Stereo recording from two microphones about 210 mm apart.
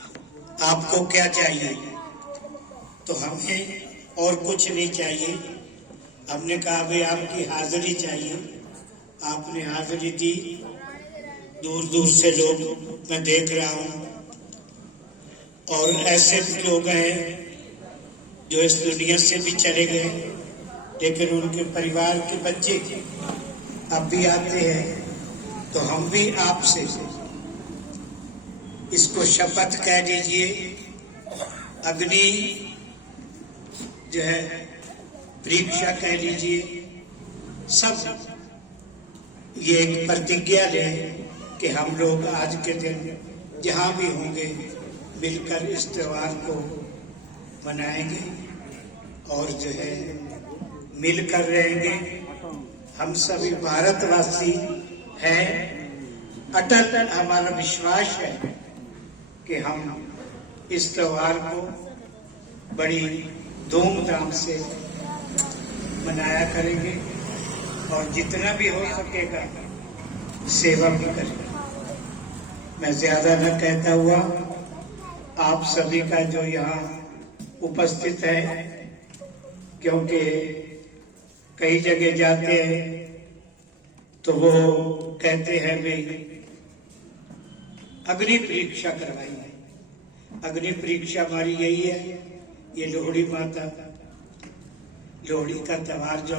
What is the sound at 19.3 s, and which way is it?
A man's voice, 40° left (ahead or behind).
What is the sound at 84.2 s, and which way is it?
Mantra, 60° left (ahead or behind).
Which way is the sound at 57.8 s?
60° left (ahead or behind).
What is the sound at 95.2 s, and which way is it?
Mantra, 55° left (ahead or behind).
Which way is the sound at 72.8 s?
55° left (ahead or behind).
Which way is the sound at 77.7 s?
55° left (ahead or behind).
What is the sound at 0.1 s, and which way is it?
A man's voice, 60° left (ahead or behind).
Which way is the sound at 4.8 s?
35° left (ahead or behind).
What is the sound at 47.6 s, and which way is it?
A man's voice, 60° left (ahead or behind).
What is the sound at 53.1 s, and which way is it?
A man's voice, 60° left (ahead or behind).